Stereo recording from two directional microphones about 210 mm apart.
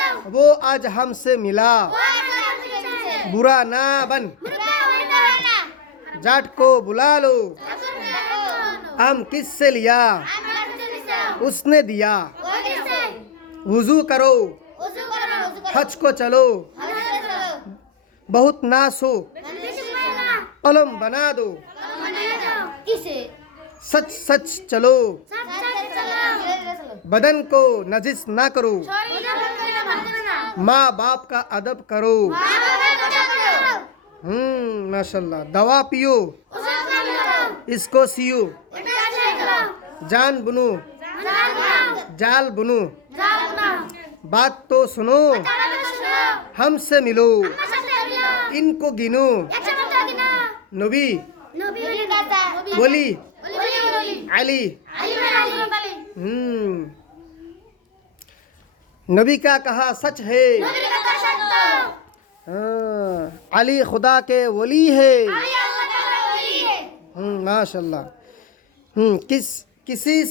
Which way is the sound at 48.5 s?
45° left (ahead or behind).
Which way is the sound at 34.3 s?
40° left (ahead or behind).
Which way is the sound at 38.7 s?
45° right (ahead or behind).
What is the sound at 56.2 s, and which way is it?
Speech, 40° left (ahead or behind).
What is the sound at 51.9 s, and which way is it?
Children playing, 20° right (ahead or behind).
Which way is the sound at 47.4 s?
55° right (ahead or behind).